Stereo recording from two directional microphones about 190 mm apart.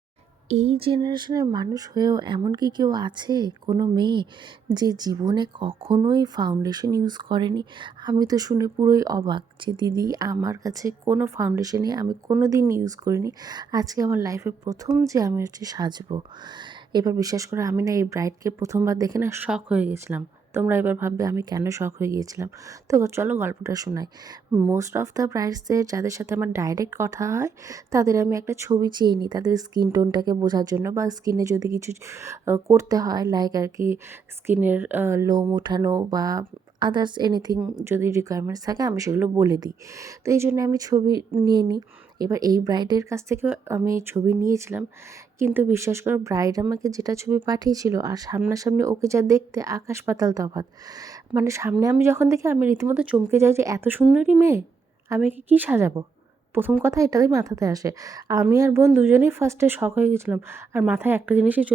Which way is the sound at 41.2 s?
20° right (ahead or behind).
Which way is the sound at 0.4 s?
35° right (ahead or behind).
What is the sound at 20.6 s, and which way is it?
Speech, 15° right (ahead or behind).